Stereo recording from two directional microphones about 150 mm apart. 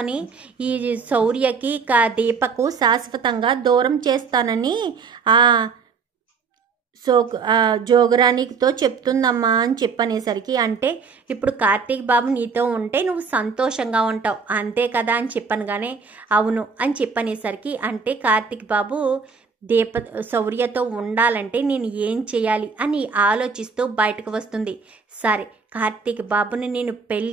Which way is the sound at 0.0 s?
5° right (ahead or behind).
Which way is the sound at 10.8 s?
10° right (ahead or behind).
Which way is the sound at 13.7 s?
5° right (ahead or behind).